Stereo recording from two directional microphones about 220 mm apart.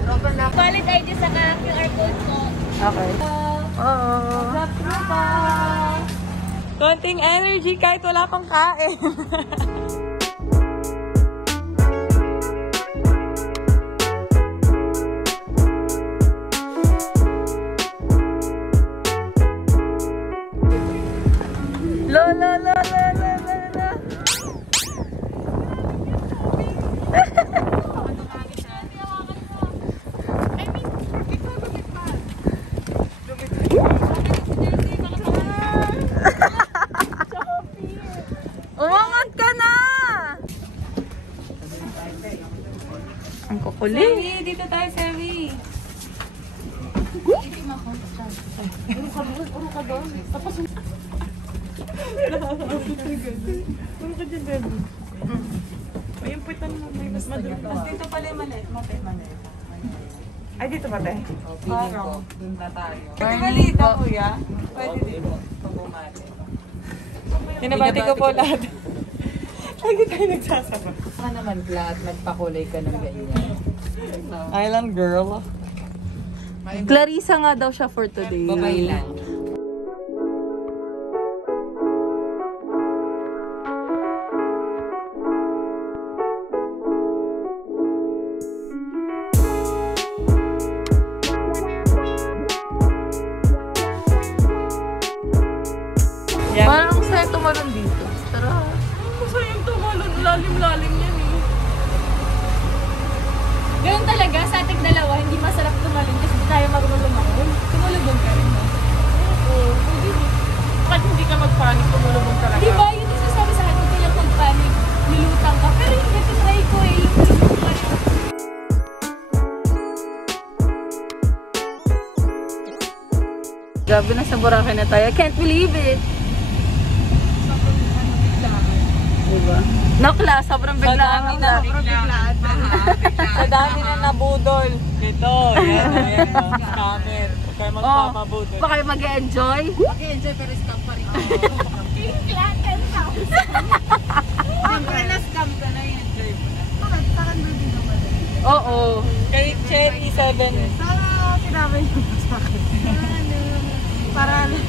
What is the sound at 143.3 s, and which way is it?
Vehicle, 5° right (ahead or behind).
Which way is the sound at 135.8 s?
10° left (ahead or behind).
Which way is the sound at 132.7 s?
10° right (ahead or behind).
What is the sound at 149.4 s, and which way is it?
Speech, 35° left (ahead or behind).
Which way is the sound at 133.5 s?
20° left (ahead or behind).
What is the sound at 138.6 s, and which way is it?
Speech, 5° left (ahead or behind).